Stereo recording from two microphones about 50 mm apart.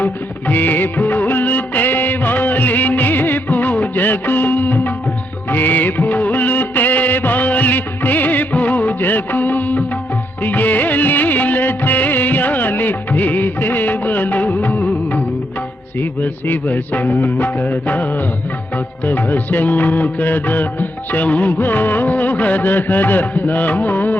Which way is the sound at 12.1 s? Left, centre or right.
Left.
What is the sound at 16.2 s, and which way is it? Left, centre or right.
Music of bollywood, left.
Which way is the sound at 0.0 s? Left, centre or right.
Left.